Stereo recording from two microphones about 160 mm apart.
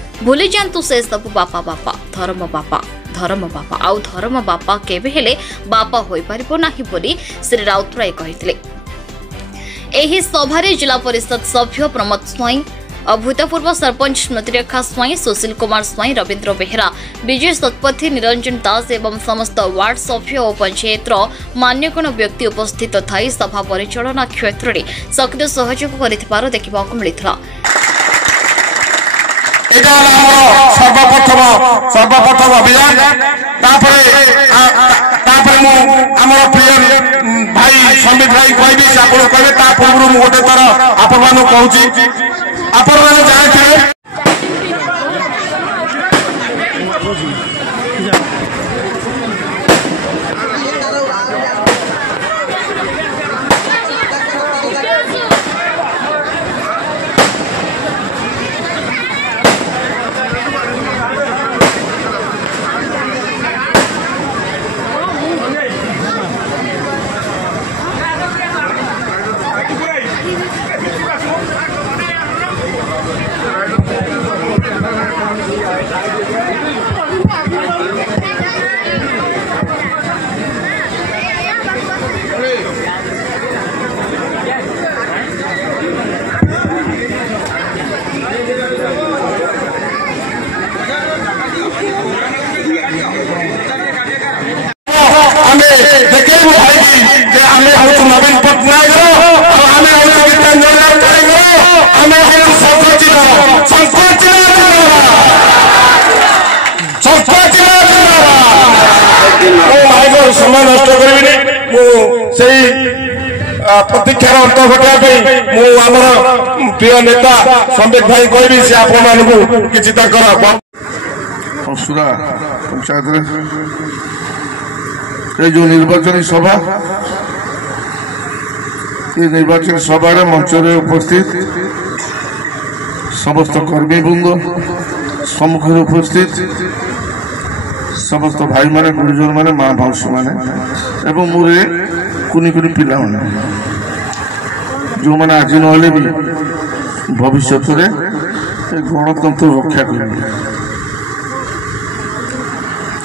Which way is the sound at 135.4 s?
45° right (ahead or behind).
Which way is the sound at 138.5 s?
35° right (ahead or behind).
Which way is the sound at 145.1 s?
35° right (ahead or behind).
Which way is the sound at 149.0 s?
40° right (ahead or behind).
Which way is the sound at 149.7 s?
30° right (ahead or behind).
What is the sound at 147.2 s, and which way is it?
A man's voice, 45° right (ahead or behind).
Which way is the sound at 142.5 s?
30° right (ahead or behind).